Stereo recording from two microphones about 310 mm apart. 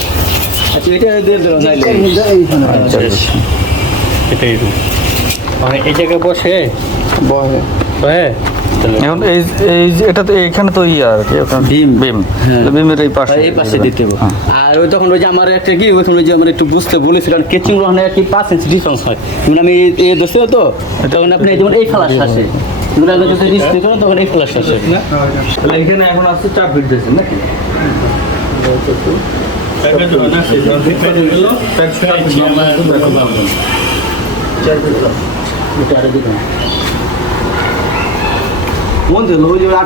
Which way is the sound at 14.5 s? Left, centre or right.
Left.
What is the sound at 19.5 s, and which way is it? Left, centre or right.
Speech, left.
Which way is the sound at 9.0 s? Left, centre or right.
Centre.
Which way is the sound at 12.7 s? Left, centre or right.
Centre.